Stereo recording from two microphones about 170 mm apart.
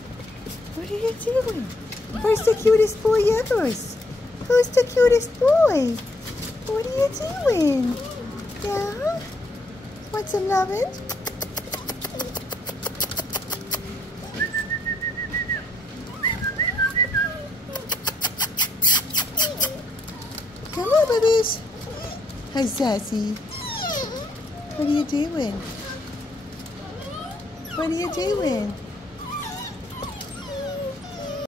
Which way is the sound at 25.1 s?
30° left (ahead or behind).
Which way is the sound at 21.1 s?
25° left (ahead or behind).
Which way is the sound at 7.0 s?
20° left (ahead or behind).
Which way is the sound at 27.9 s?
20° left (ahead or behind).